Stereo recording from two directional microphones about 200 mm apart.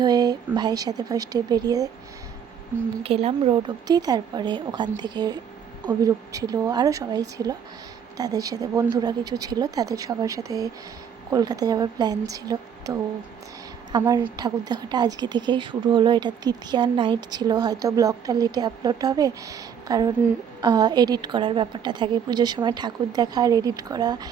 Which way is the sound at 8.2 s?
20° right (ahead or behind).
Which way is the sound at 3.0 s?
30° right (ahead or behind).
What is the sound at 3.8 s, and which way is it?
Speech, 20° right (ahead or behind).